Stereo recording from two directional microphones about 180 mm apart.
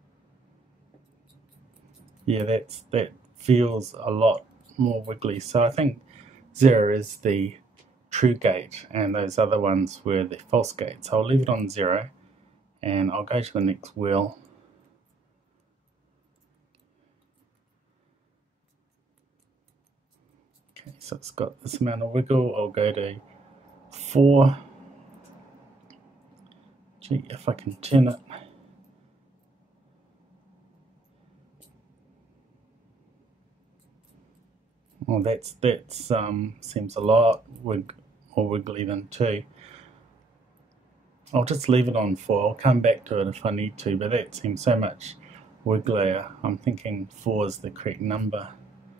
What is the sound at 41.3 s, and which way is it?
Speech, 35° right (ahead or behind).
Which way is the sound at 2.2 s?
35° right (ahead or behind).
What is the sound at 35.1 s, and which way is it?
Speech, 35° right (ahead or behind).